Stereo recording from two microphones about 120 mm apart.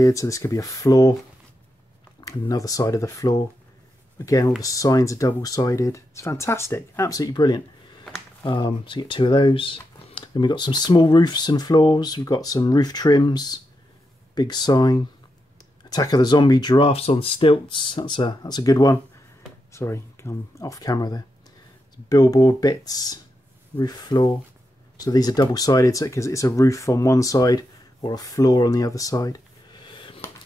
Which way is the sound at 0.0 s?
25° left (ahead or behind).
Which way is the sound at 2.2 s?
30° left (ahead or behind).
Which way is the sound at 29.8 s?
40° left (ahead or behind).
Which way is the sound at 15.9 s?
35° left (ahead or behind).